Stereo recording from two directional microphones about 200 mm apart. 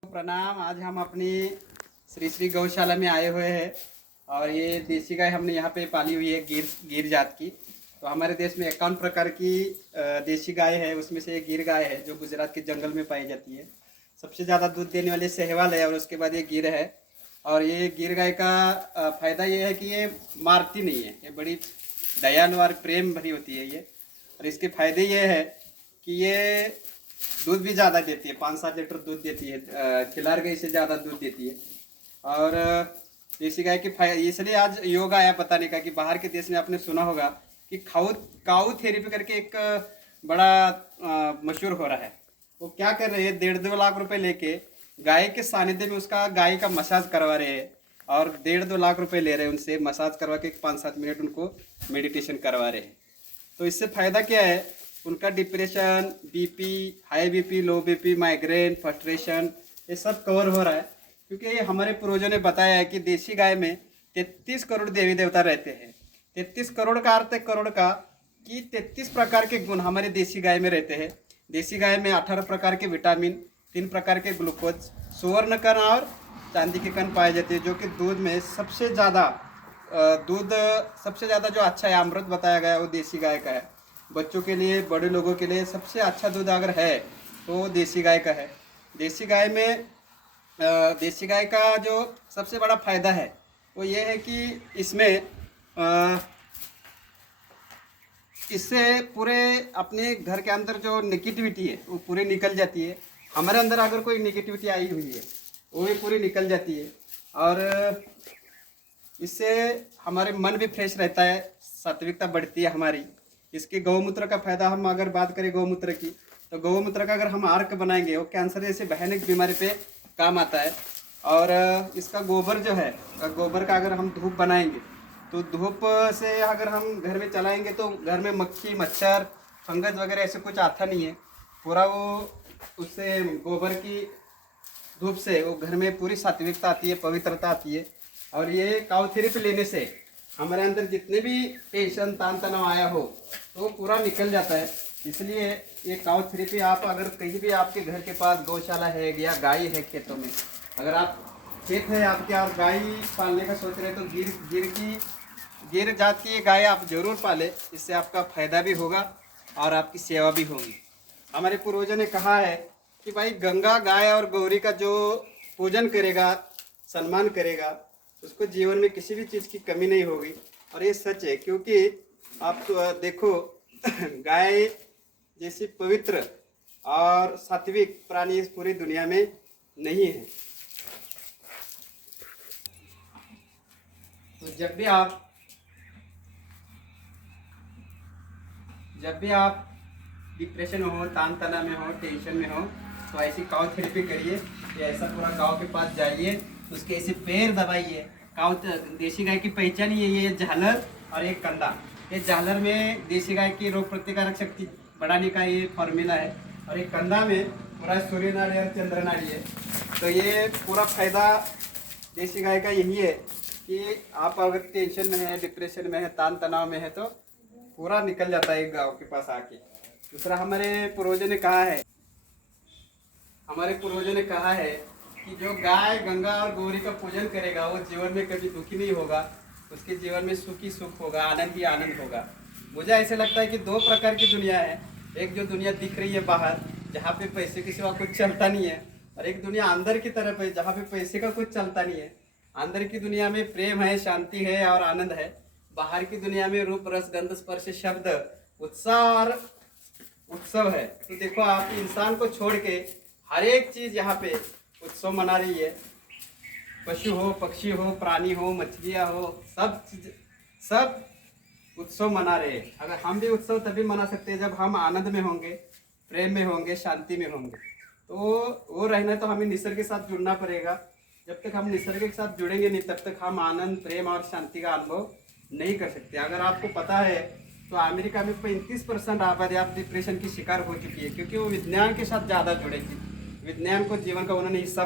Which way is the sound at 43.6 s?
10° right (ahead or behind).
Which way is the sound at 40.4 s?
10° right (ahead or behind).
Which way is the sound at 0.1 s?
15° right (ahead or behind).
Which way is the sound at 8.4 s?
15° right (ahead or behind).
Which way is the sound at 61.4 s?
10° right (ahead or behind).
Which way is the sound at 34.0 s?
15° right (ahead or behind).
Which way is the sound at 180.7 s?
15° left (ahead or behind).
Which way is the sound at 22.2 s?
15° right (ahead or behind).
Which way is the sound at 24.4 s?
15° right (ahead or behind).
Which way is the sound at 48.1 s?
10° right (ahead or behind).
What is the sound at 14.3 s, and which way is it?
Speech, 15° right (ahead or behind).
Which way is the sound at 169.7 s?
15° right (ahead or behind).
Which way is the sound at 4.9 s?
10° right (ahead or behind).